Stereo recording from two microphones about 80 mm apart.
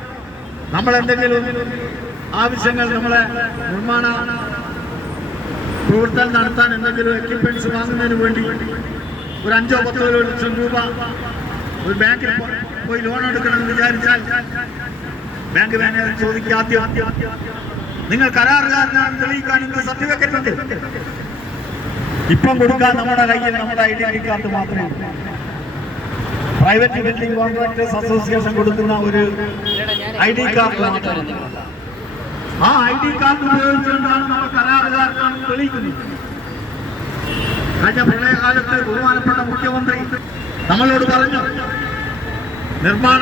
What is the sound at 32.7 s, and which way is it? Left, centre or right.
A man's voice, left.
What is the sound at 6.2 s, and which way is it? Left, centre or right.
A man's voice, centre.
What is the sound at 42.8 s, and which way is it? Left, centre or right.
Speech, centre.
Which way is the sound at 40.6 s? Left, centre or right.
Centre.